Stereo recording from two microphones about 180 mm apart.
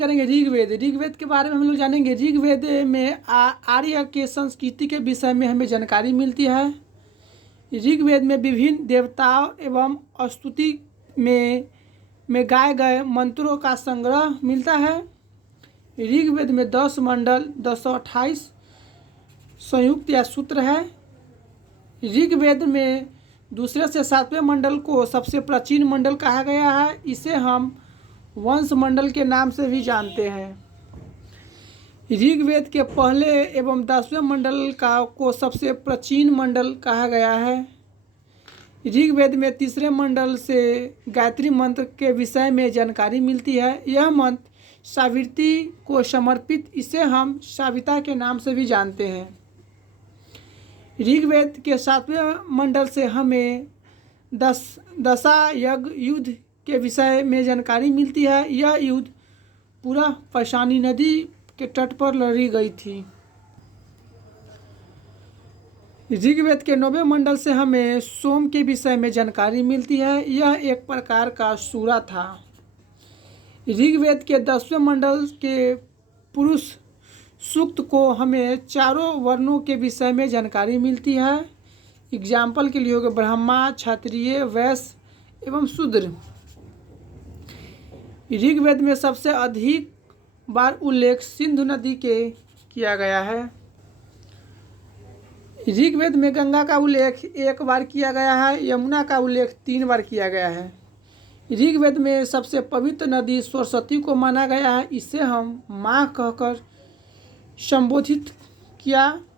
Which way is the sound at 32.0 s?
40° right (ahead or behind).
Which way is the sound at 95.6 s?
30° right (ahead or behind).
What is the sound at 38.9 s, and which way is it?
Speech, 35° right (ahead or behind).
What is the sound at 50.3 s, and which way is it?
A woman's voice, 30° right (ahead or behind).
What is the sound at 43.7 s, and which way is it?
Speech, 40° right (ahead or behind).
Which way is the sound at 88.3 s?
35° right (ahead or behind).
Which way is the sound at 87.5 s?
30° right (ahead or behind).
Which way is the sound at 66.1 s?
40° right (ahead or behind).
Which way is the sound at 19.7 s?
35° right (ahead or behind).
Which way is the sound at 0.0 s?
30° right (ahead or behind).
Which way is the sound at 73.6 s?
30° right (ahead or behind).